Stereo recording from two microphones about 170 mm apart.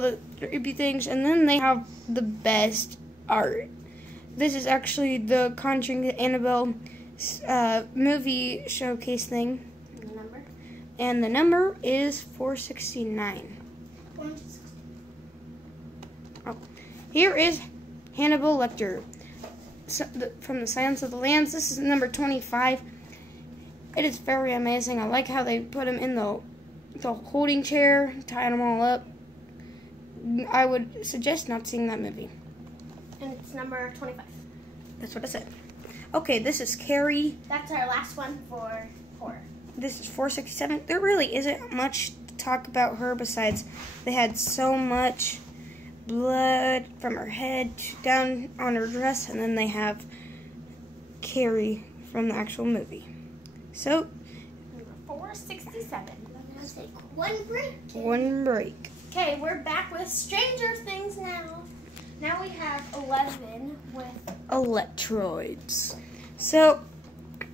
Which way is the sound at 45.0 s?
15° left (ahead or behind).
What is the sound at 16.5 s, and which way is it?
Speech, 15° left (ahead or behind).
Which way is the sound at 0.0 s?
10° left (ahead or behind).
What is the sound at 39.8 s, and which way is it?
A woman's voice, 10° left (ahead or behind).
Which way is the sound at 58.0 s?
20° right (ahead or behind).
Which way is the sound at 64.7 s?
25° left (ahead or behind).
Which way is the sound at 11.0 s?
15° left (ahead or behind).